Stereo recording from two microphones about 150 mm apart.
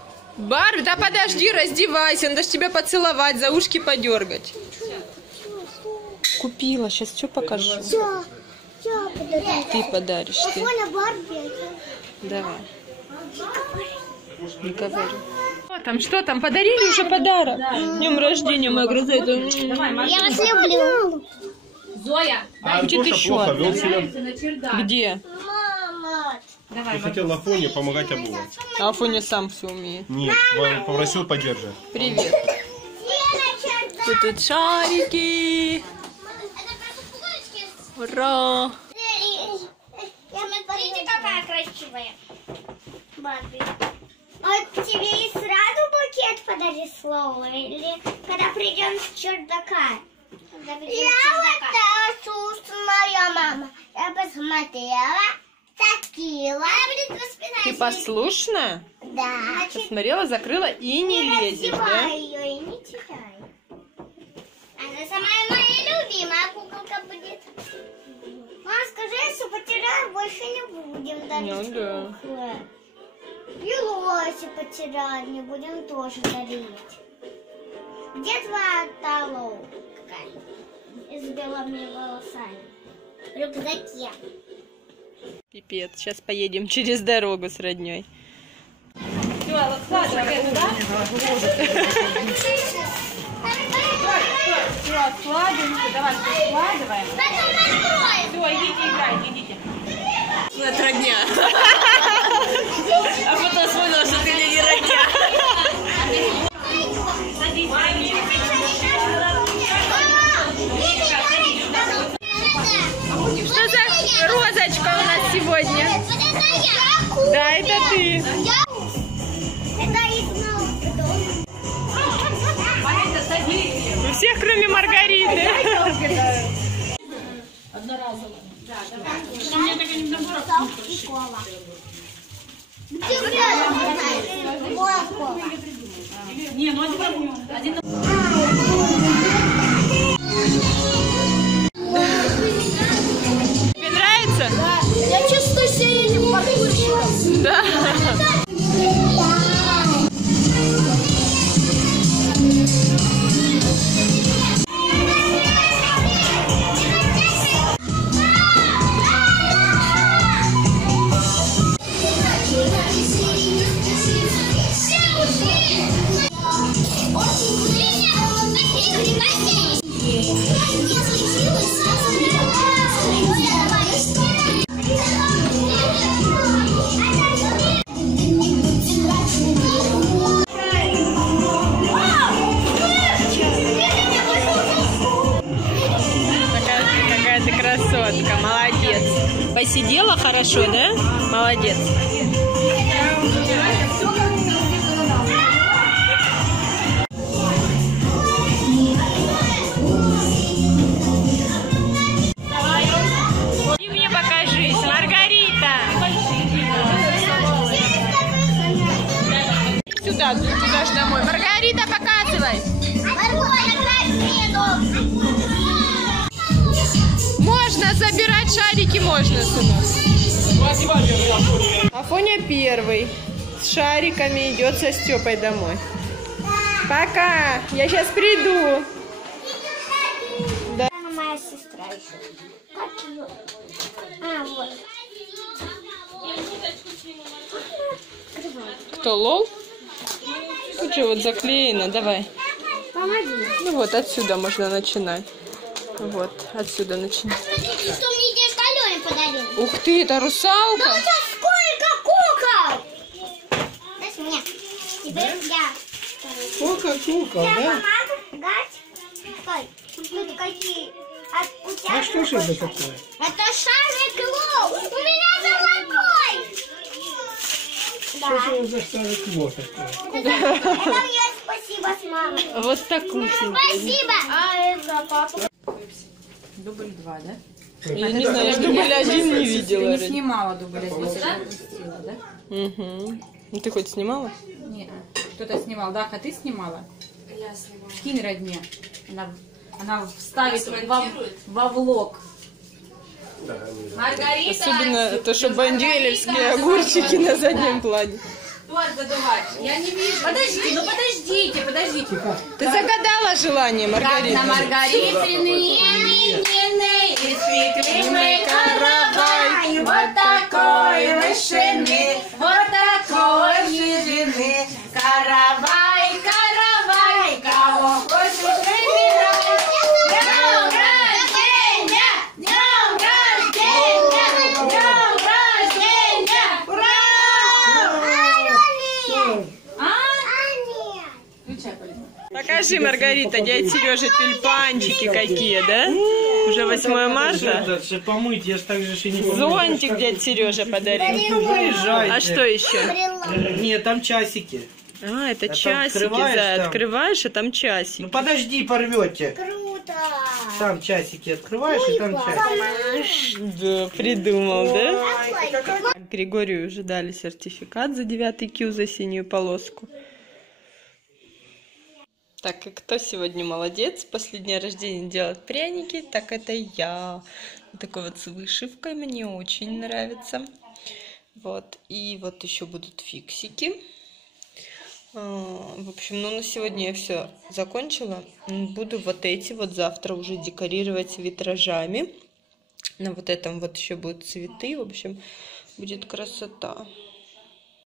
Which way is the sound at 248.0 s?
75° left (ahead or behind).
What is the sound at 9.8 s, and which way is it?
A child's voice, 30° left (ahead or behind).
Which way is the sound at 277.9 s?
5° right (ahead or behind).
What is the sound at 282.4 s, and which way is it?
A woman's voice, 5° right (ahead or behind).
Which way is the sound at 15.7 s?
10° left (ahead or behind).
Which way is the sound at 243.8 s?
25° left (ahead or behind).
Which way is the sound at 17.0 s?
40° left (ahead or behind).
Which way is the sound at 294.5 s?
10° right (ahead or behind).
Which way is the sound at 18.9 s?
85° left.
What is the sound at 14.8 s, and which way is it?
A woman's voice, 30° left (ahead or behind).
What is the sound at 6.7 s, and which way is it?
A child's voice, 25° left (ahead or behind).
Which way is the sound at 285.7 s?
15° right (ahead or behind).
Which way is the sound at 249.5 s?
20° left (ahead or behind).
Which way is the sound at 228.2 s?
5° right (ahead or behind).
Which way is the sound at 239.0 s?
10° left (ahead or behind).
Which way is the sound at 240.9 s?
15° left (ahead or behind).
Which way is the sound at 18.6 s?
45° left (ahead or behind).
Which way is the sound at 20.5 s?
35° left (ahead or behind).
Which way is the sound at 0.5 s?
10° left (ahead or behind).